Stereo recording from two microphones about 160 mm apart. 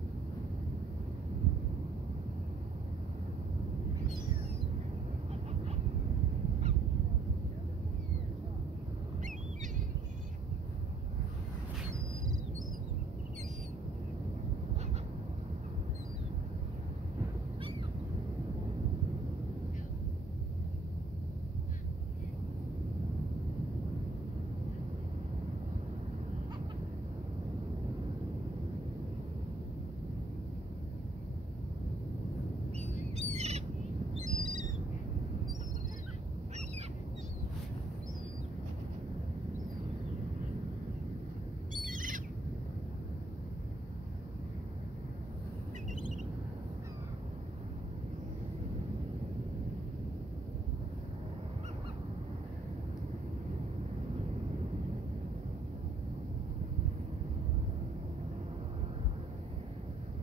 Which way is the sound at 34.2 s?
50° right (ahead or behind).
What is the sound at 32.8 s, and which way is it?
Bird, 45° right (ahead or behind).